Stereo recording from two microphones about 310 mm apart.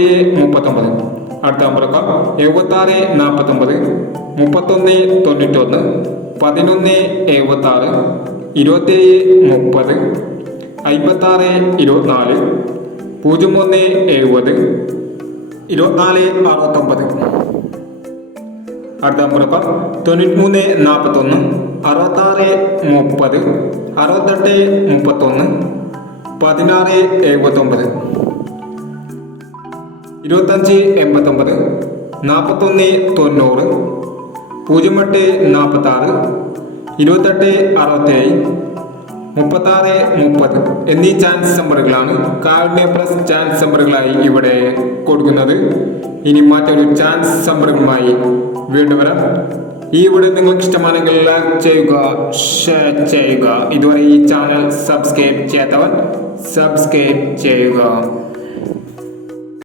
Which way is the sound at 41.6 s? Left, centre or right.
Right.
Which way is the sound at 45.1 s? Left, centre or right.
Right.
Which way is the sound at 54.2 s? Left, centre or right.
Right.